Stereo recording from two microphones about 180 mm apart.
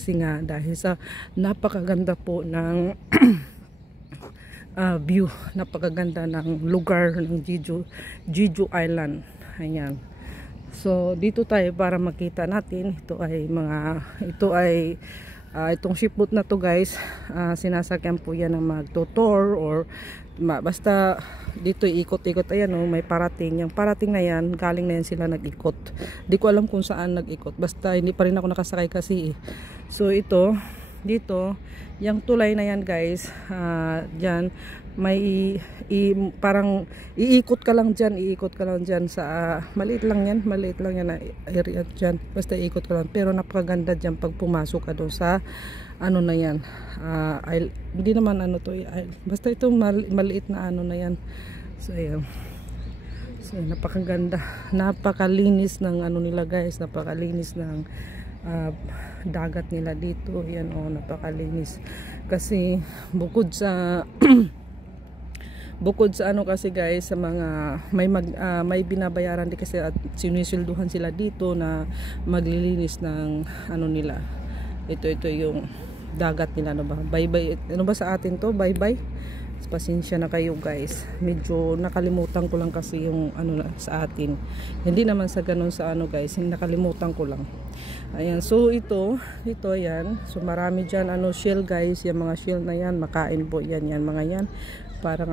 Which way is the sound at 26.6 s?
35° right (ahead or behind).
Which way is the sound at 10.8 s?
Centre (ahead or behind).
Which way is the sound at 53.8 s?
15° right (ahead or behind).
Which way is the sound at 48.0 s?
30° right (ahead or behind).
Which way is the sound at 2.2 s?
10° right (ahead or behind).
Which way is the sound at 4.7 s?
10° right (ahead or behind).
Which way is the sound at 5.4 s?
25° right (ahead or behind).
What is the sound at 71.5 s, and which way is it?
Speech, 25° right (ahead or behind).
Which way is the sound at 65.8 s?
35° right (ahead or behind).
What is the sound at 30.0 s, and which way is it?
Speech, 15° right (ahead or behind).